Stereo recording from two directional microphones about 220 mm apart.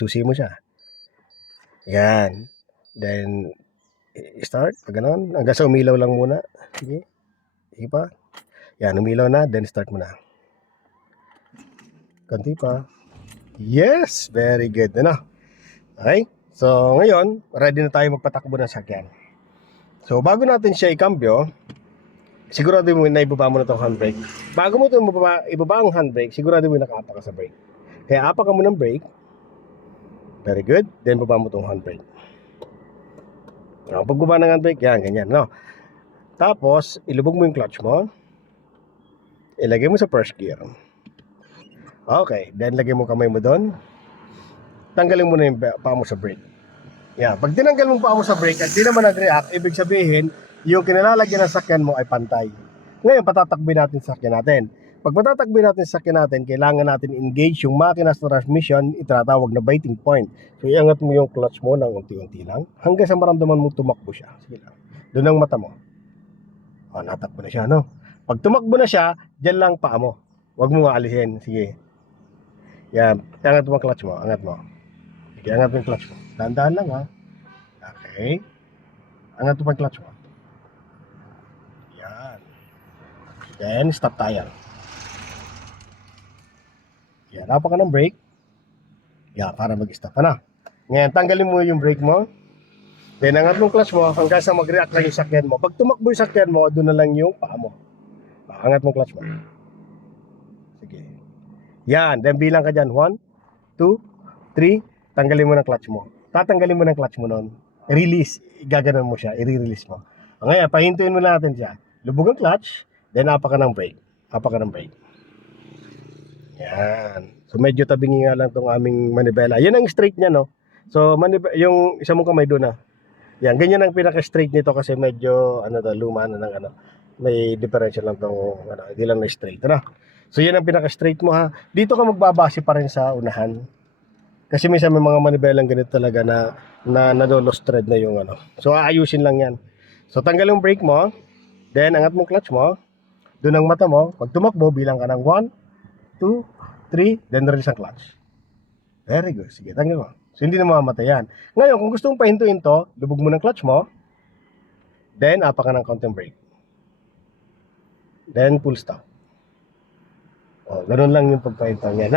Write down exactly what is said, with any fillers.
tusi mo siya. Yan. Then, start. Pag ganon. Hanggang sa umilaw lang muna. Sige. Sige pa. Yan, umilaw na. Then, start mo na. Konti pa. Yes! Very good. Ano? Okay? So, ngayon, ready na tayo magpatakbo ng sakyan. So, bago natin siya ikambyo, sigurado mo na ibaba mo na itong handbrake. Bago mo ito ibaba, ibaba ang handbrake, sigurado mo na nakaapa ka sa brake. Kaya apa ka mo ng brake. Very good. Then, baba mo itong handbrake. Now, pag baba ng handbrake, yan, ganyan. No? Tapos, ilubog mo yung clutch mo. Ilagay mo sa first gear. Okay, then lagay mo kamay mo doon. Tanggalin mo na yung paa mo sa brake. Yeah, pag tinanggal mo paa mo sa brake at di naman nag-react, ibig sabihin, yung kinalalagyan ng sakyan mo ay pantay. Ngayon, patatakbi natin sa sakyan natin. Pag patatakbi natin sa sakyan natin, kailangan natin engage yung makina sa transmission, itinatawag na biting point. So, iangat mo yung clutch mo ng unti-unti lang, hanggang sa maramdaman mong tumakbo siya. Sige lang. Doon ang mata mo. O, natakbo na siya, no? Pag tumakbo na siya, dyan lang paa mo. Huwag mo nga alisin. Sige. Yan, angat mo ang clutch mo, angat mo. Sige, angat mo yung clutch mo. Dahan-dahan lang ha. Okay. Angat mo ang clutch mo. Yan. Then, stop tayo. Yan, hapa ka ng brake. Yan, para mag-stop. Ano? Ngayon, tanggalin mo yung brake mo. Then, angat mo yung clutch mo hanggang sa mag-react lang yung sakyan mo. Pag tumakbo yung sakyan mo, doon na lang yung paa mo. Angat mo yung clutch mo. Sige. Yan, then bilang ka dyan, one, two, three, tanggalin mo ng clutch mo. Tatanggalin mo ng clutch mo nun. Release, gaganon mo siya, i-release mo. Ngayon, pahintuin mo natin siya. Lubog ang clutch, then apa ka ng brake. Apa ka ng brake. Yan. So, medyo tabingi nga lang itong aming manibela. Yan ang straight niya, no? So, yung isa mong kamay doon, ha? Yan, ganyan ang pinaka-straight nito kasi medyo, ano to, luma na ng ano. May differential lang itong, ano, hindi lang na straight, ano? So, yan ang pinaka-straight mo, ha. Dito ka magbabase pa rin sa unahan. Kasi minsan may mga manibelang ganito talaga na, na nado-lost thread na yung ano. So, aayusin lang yan. So, tanggal yung brake mo. Then, angat mong clutch mo. Doon ang mata mo. Pag tumakbo, bilang ka ng one, two, three. Then, release ang clutch. Very good. Sige, tanggal mo. So, hindi na mamamatay yan. Ngayon, kung gusto mong pahintuin to, lubog mo ng clutch mo. Then, apa ka ng counting brake. Then, full stop. Oh, ganun lang yung pagpahinto niya.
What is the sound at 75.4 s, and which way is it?
Speech, 50° left (ahead or behind).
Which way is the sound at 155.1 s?
50° left (ahead or behind).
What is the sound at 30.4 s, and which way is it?
Speech, 45° left (ahead or behind).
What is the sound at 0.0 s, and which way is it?
Speech, 50° left (ahead or behind).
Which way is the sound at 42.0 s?
50° left (ahead or behind).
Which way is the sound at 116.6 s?
50° left (ahead or behind).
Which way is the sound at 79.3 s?
15° left (ahead or behind).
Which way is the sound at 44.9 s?
45° left (ahead or behind).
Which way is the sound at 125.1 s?
20° left (ahead or behind).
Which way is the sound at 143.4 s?
35° left (ahead or behind).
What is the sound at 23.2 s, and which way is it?
Speech, 50° left (ahead or behind).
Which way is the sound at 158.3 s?
50° left (ahead or behind).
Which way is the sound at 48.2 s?
15° left (ahead or behind).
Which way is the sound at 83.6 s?
25° left (ahead or behind).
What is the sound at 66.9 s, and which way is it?
Speech, 20° left (ahead or behind).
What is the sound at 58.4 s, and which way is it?
Speech, 35° left (ahead or behind).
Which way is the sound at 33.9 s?
50° left (ahead or behind).